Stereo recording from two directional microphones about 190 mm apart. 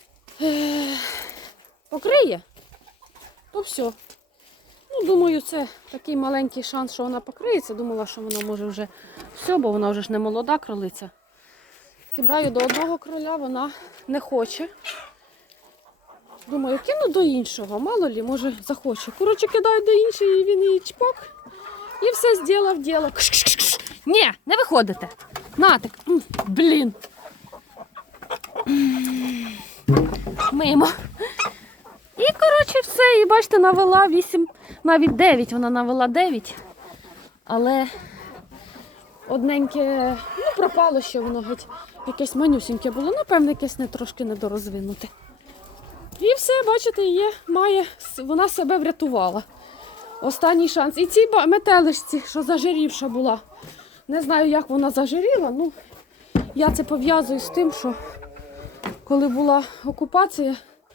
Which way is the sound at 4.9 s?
30° left (ahead or behind).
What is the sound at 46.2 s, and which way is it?
Speech, 30° left (ahead or behind).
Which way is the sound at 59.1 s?
20° left (ahead or behind).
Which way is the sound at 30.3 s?
Centre (ahead or behind).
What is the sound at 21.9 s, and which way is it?
Speech, 30° left (ahead or behind).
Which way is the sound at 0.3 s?
25° left (ahead or behind).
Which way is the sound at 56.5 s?
30° left (ahead or behind).